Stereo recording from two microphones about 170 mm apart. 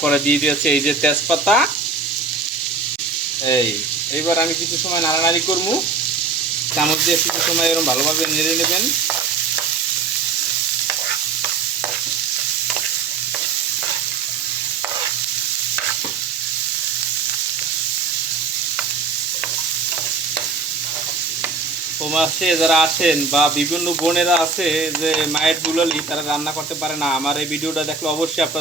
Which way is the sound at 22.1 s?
Centre (ahead or behind).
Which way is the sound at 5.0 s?
20° left (ahead or behind).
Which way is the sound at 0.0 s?
5° left (ahead or behind).